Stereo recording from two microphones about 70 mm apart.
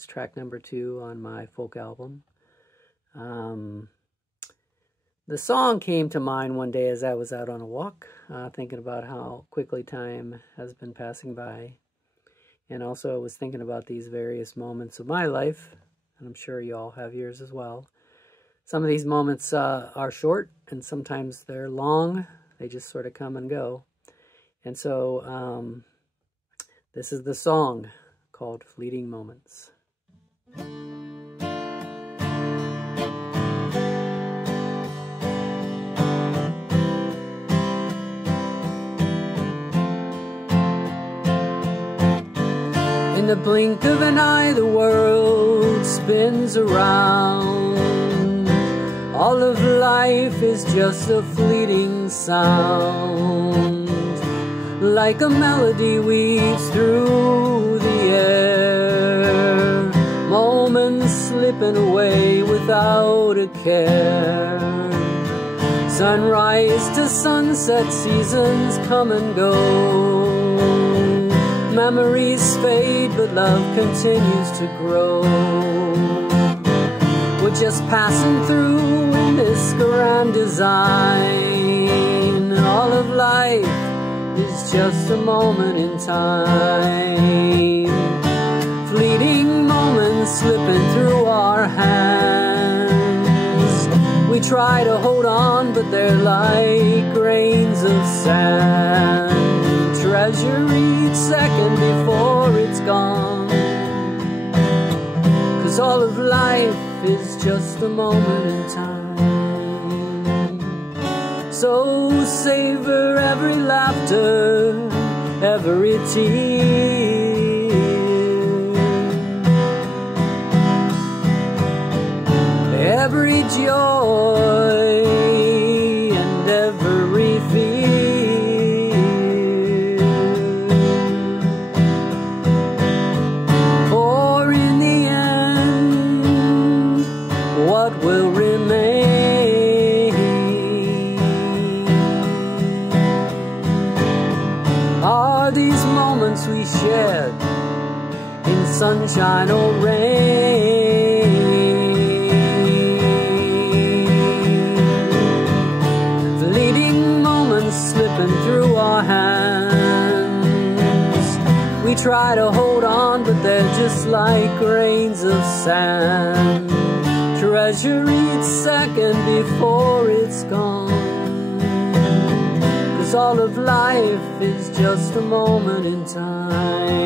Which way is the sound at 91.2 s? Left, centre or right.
Left.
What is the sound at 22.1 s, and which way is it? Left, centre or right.
Speech, left.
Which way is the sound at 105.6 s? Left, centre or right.
Left.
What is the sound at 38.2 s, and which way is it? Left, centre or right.
Music, right.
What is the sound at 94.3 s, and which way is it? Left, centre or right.
Music, left.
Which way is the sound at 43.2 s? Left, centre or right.
Left.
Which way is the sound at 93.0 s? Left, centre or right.
Centre.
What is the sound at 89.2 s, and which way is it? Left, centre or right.
Music, left.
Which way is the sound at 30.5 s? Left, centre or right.
Centre.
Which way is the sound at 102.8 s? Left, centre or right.
Left.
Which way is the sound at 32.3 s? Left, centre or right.
Centre.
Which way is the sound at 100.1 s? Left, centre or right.
Left.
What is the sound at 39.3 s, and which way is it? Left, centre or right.
Music, centre.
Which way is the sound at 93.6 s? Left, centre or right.
Centre.